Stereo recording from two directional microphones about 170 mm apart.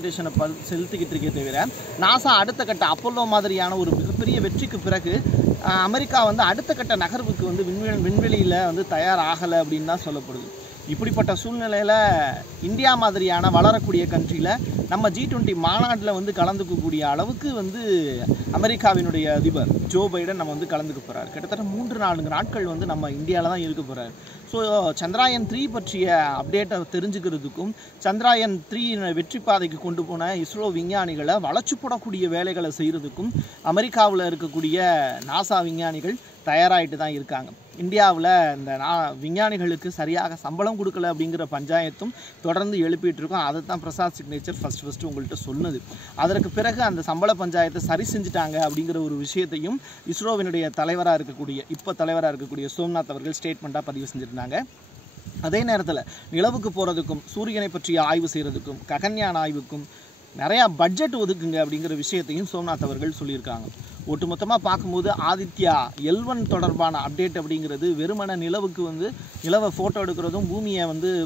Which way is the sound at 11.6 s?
25° left (ahead or behind).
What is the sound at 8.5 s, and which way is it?
Speech, 25° left (ahead or behind).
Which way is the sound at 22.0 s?
20° left (ahead or behind).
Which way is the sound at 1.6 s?
25° left (ahead or behind).